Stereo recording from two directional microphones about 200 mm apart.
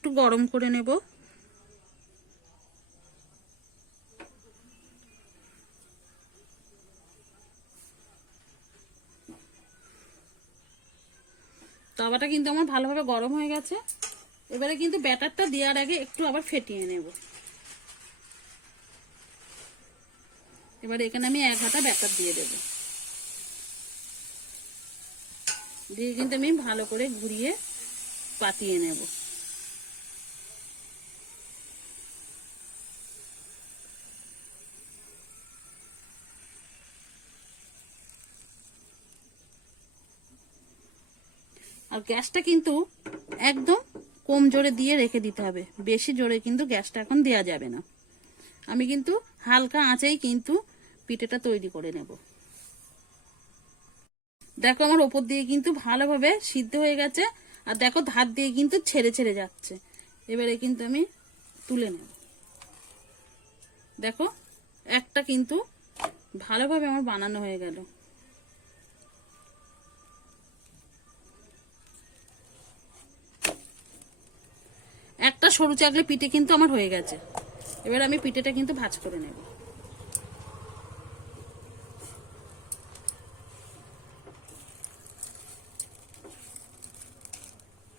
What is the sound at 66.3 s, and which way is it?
Speech, 45° right (ahead or behind).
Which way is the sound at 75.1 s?
50° right (ahead or behind).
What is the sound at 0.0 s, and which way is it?
Speech, 60° right (ahead or behind).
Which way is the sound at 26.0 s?
50° right (ahead or behind).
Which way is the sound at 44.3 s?
40° right (ahead or behind).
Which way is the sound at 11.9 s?
50° right (ahead or behind).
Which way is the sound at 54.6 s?
45° right (ahead or behind).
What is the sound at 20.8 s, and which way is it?
A woman's voice, 45° right (ahead or behind).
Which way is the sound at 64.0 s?
50° right (ahead or behind).